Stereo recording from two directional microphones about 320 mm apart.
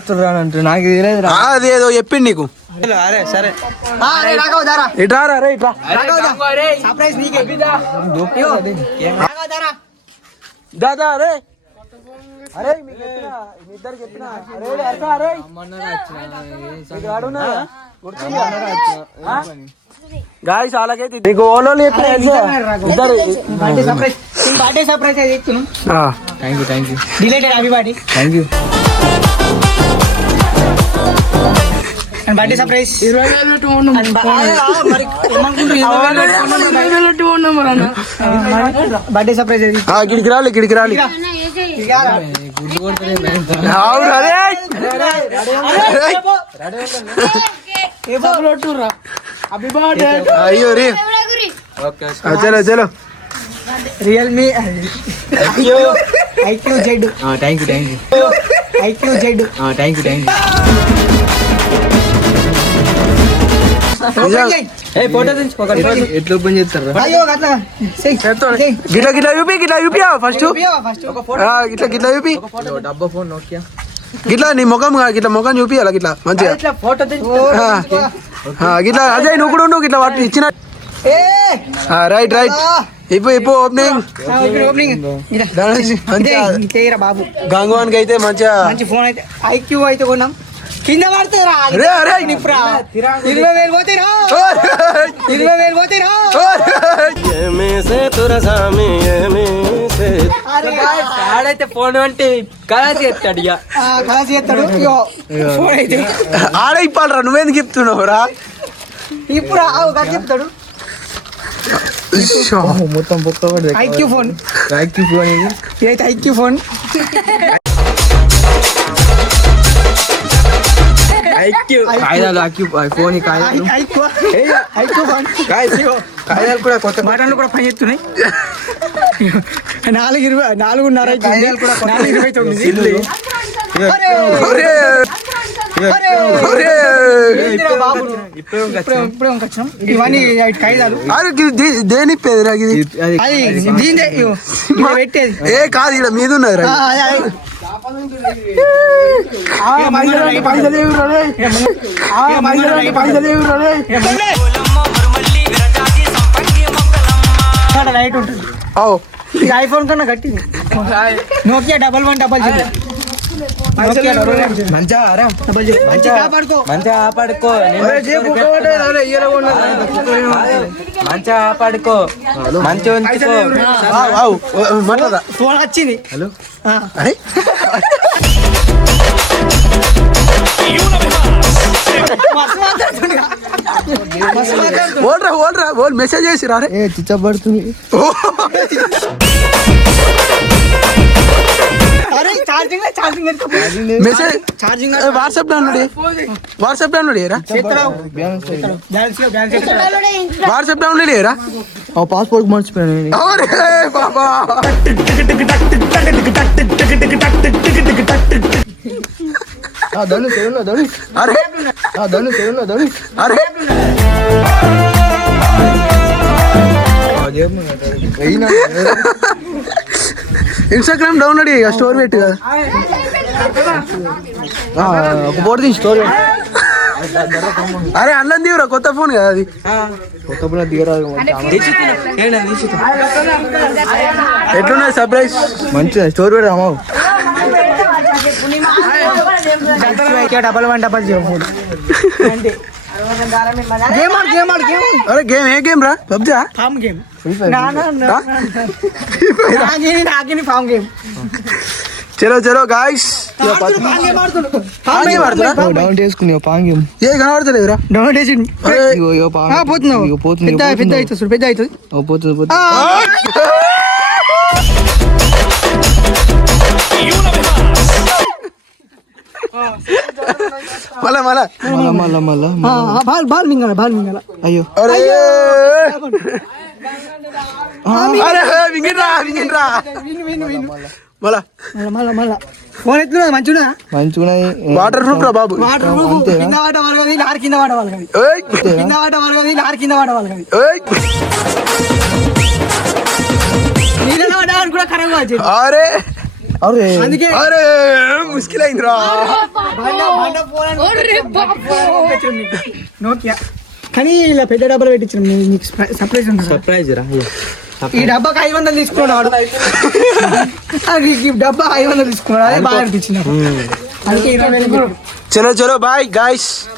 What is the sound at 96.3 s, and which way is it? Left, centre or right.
Music, centre.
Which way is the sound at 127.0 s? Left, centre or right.
Right.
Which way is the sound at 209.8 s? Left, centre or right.
Centre.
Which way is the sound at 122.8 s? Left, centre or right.
Centre.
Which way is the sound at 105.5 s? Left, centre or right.
Centre.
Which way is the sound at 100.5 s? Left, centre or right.
Centre.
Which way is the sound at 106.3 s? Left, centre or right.
Centre.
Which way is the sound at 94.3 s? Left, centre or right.
Centre.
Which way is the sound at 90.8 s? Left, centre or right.
Right.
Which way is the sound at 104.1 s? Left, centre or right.
Centre.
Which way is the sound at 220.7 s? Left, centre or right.
Centre.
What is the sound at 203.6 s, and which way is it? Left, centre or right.
Music, centre.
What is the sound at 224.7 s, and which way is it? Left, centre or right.
Speech, centre.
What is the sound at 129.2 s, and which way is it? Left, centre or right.
Speech, right.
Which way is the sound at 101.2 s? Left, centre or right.
Centre.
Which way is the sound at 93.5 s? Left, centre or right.
Right.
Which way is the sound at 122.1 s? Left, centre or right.
Centre.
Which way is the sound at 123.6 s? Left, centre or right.
Right.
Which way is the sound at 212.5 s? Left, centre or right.
Centre.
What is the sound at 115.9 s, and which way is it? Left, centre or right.
Speech, right.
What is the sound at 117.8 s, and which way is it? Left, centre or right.
Music, centre.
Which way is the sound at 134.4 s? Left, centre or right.
Centre.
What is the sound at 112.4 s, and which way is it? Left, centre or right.
Speech, centre.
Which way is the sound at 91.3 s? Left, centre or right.
Centre.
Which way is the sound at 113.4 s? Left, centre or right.
Centre.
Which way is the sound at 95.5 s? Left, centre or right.
Right.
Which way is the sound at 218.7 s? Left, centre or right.
Centre.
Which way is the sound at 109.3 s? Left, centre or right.
Centre.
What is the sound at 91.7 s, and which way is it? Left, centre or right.
Music, centre.